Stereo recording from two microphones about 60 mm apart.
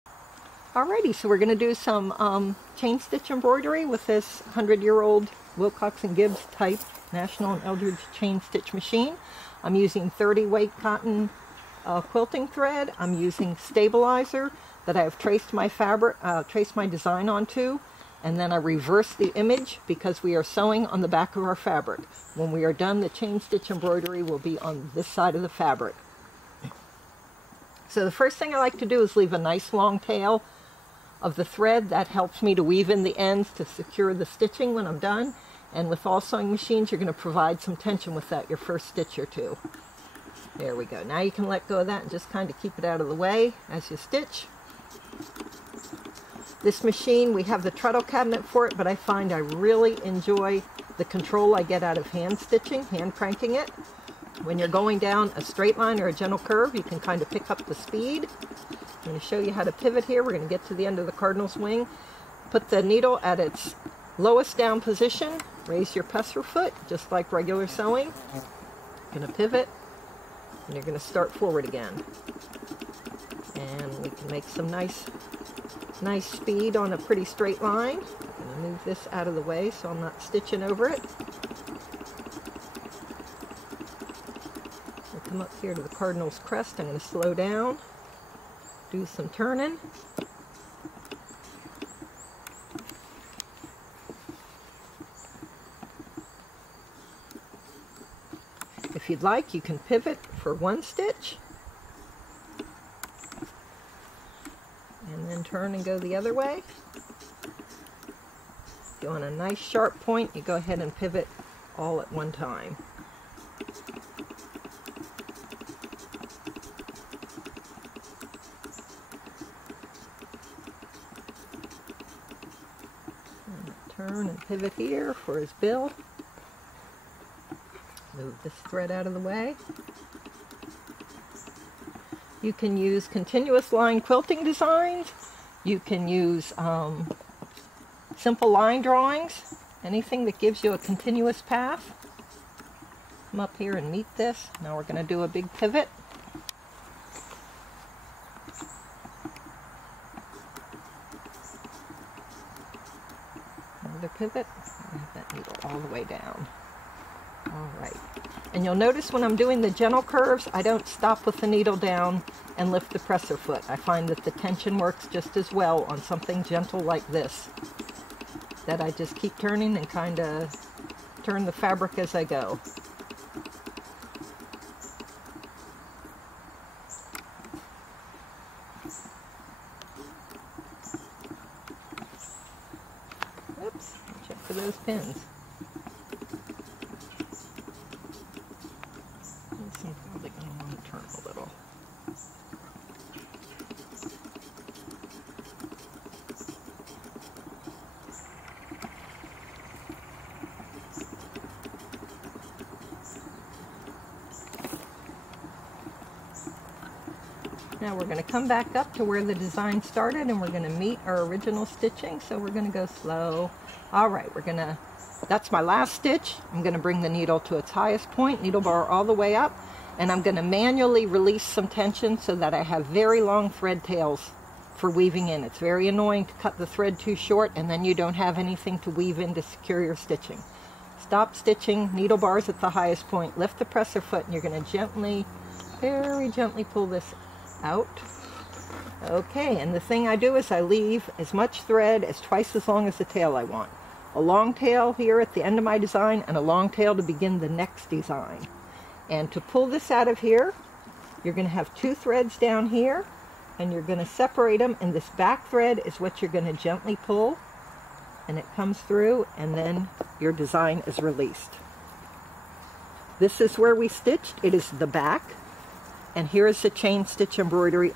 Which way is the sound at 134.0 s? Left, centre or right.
Centre.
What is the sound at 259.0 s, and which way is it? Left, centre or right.
Speech, centre.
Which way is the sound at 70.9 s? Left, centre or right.
Centre.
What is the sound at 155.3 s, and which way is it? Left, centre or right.
Bee, centre.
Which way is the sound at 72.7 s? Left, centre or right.
Centre.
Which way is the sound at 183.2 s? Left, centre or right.
Centre.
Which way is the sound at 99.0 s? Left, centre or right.
Centre.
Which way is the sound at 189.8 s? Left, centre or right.
Centre.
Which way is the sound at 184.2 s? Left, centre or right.
Right.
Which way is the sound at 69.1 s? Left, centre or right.
Centre.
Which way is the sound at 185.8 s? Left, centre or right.
Centre.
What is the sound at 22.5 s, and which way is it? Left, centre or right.
Speech, centre.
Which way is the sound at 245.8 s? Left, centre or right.
Centre.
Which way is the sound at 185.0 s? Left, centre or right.
Centre.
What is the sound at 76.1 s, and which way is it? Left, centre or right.
Speech, centre.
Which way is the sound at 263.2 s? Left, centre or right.
Right.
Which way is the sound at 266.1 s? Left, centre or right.
Right.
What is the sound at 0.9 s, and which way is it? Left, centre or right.
Speech, centre.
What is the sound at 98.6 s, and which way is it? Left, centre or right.
Insect, centre.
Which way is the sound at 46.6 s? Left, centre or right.
Centre.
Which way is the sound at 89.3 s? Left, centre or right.
Centre.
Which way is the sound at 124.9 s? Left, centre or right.
Centre.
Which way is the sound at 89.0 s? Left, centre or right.
Centre.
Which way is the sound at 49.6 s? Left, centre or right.
Centre.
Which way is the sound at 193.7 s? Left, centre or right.
Centre.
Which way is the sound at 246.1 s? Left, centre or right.
Right.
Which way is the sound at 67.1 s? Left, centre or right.
Centre.